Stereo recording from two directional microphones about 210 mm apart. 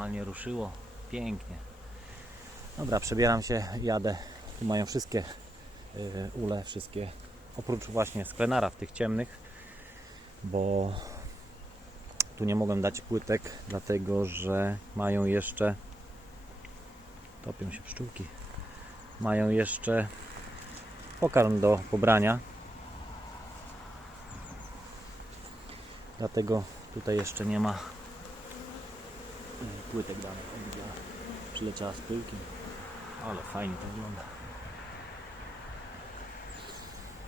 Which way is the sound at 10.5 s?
30° right (ahead or behind).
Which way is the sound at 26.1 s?
15° right (ahead or behind).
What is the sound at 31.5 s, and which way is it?
Speech, 20° right (ahead or behind).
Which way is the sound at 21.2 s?
10° right (ahead or behind).